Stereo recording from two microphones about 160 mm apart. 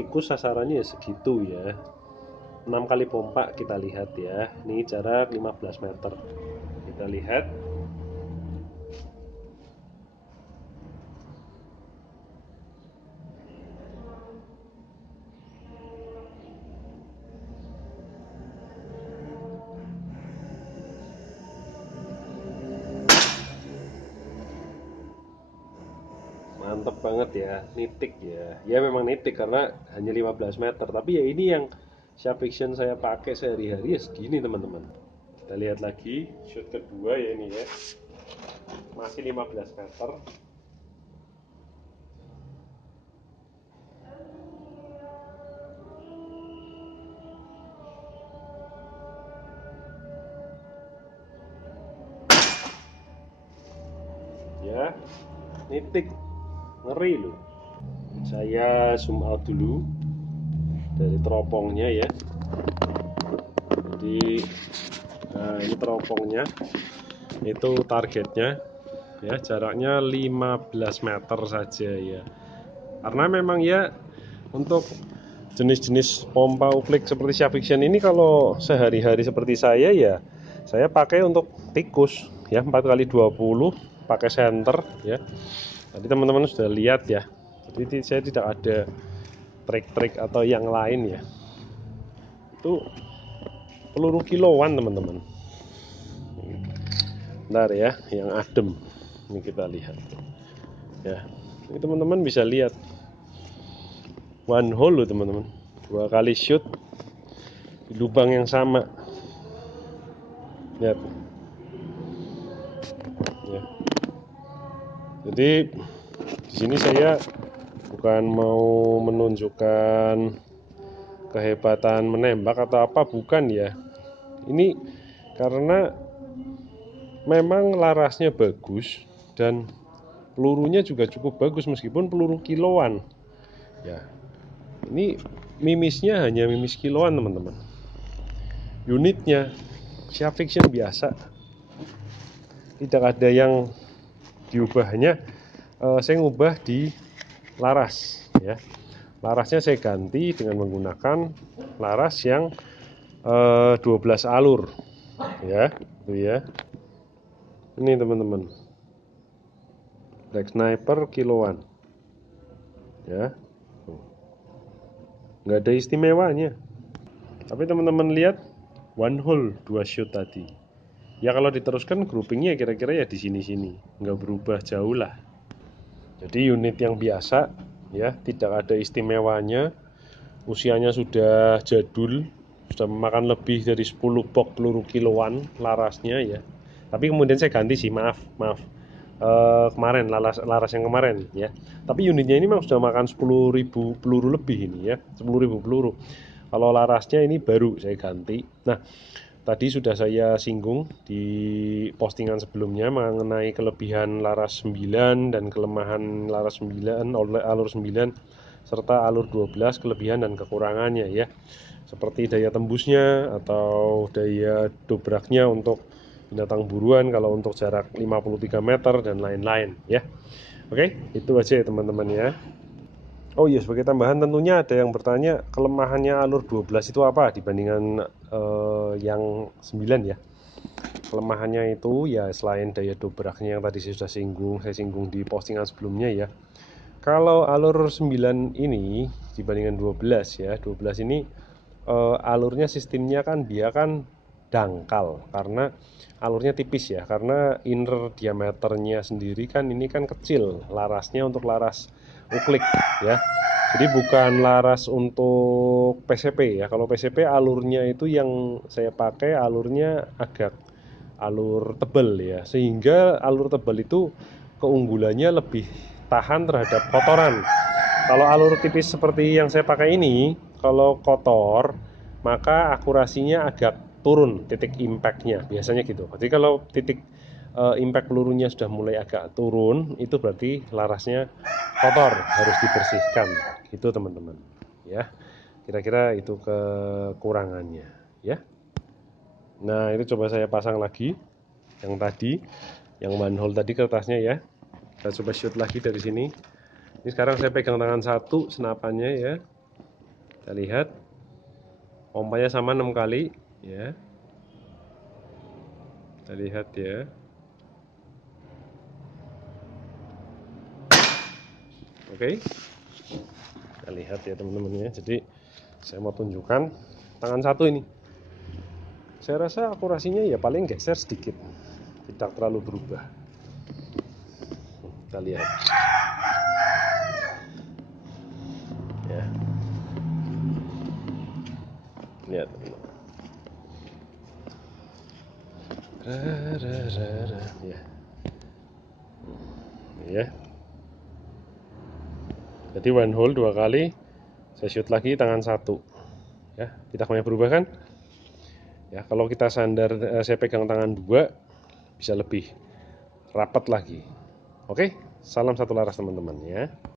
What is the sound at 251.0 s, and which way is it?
Speech, 10° right (ahead or behind).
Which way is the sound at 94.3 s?
5° left (ahead or behind).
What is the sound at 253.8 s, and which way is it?
Speech, 10° right (ahead or behind).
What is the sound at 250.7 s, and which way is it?
Speech, 20° right (ahead or behind).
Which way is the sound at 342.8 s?
Centre (ahead or behind).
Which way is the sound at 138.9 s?
5° right (ahead or behind).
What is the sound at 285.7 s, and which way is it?
Speech, 90° right.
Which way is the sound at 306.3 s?
10° right (ahead or behind).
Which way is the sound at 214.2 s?
10° right (ahead or behind).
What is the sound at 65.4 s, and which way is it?
Speech, 25° left (ahead or behind).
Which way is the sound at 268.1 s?
20° right (ahead or behind).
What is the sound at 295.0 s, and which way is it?
A man's voice, 10° right (ahead or behind).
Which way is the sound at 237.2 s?
10° right (ahead or behind).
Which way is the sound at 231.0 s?
25° right (ahead or behind).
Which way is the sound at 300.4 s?
15° right (ahead or behind).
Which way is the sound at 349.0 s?
Centre (ahead or behind).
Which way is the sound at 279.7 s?
10° right (ahead or behind).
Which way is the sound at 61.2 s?
35° left (ahead or behind).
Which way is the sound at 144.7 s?
Centre (ahead or behind).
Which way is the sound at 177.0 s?
75° right (ahead or behind).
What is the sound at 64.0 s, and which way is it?
Speech, 40° left (ahead or behind).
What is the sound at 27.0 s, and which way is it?
A man's voice, 30° left (ahead or behind).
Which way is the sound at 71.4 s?
5° right (ahead or behind).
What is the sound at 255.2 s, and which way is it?
Speech, 15° right (ahead or behind).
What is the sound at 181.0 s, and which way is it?
Speech, 5° right (ahead or behind).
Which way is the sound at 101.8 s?
5° left (ahead or behind).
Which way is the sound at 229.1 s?
5° right (ahead or behind).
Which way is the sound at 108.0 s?
5° left (ahead or behind).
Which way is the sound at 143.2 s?
5° right (ahead or behind).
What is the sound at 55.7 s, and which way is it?
Speech, 35° left (ahead or behind).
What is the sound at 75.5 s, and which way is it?
Speech, 20° right (ahead or behind).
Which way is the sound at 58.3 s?
40° left (ahead or behind).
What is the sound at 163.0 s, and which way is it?
A man's voice, 55° right (ahead or behind).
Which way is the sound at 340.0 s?
Centre (ahead or behind).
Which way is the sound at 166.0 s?
55° right (ahead or behind).